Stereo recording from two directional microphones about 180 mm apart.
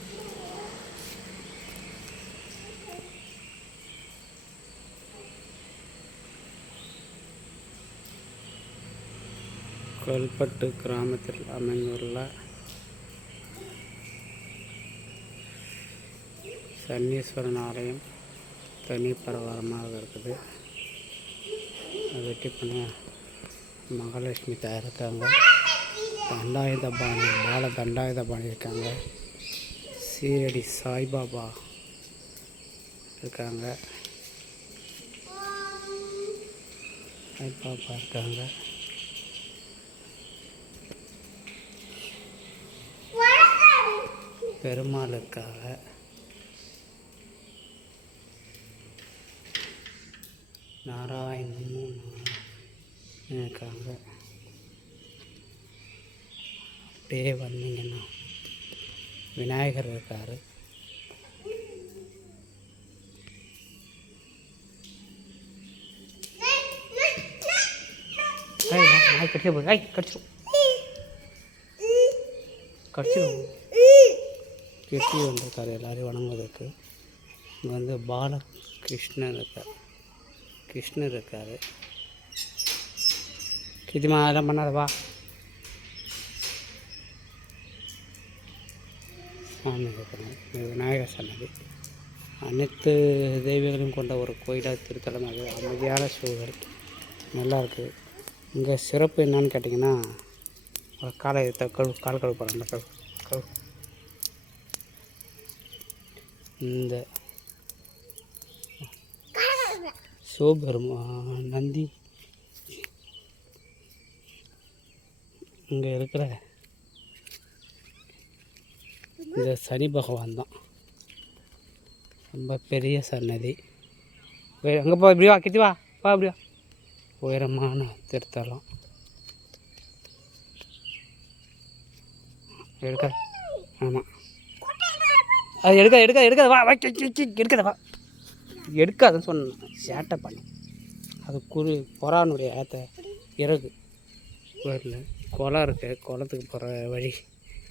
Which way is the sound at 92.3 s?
25° left (ahead or behind).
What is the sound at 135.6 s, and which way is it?
Speech, 30° left (ahead or behind).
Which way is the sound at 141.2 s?
20° left (ahead or behind).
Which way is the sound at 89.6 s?
35° left (ahead or behind).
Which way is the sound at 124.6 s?
40° left (ahead or behind).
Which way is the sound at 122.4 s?
35° left (ahead or behind).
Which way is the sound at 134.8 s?
55° right (ahead or behind).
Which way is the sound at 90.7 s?
15° left (ahead or behind).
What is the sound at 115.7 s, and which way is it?
Speech, 30° left (ahead or behind).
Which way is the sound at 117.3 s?
60° right (ahead or behind).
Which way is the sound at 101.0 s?
Centre (ahead or behind).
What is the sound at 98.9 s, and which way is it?
Speech, 25° left (ahead or behind).